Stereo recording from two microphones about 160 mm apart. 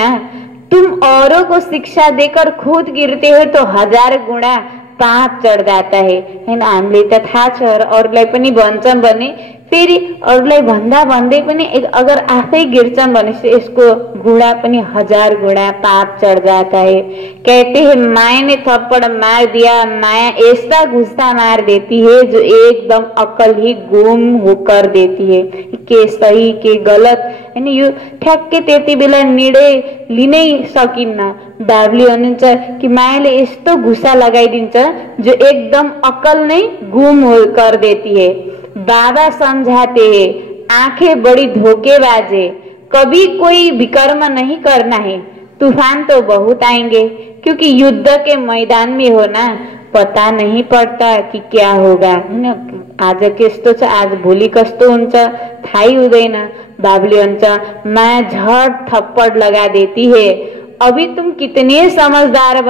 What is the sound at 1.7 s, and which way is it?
A man's voice, 35° right (ahead or behind).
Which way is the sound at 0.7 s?
40° right (ahead or behind).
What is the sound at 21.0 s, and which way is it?
A woman's voice, 40° right (ahead or behind).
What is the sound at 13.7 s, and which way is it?
A man's voice, 20° right (ahead or behind).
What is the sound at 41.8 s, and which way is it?
A woman's voice, 40° right (ahead or behind).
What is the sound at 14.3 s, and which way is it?
A man's voice, 40° right (ahead or behind).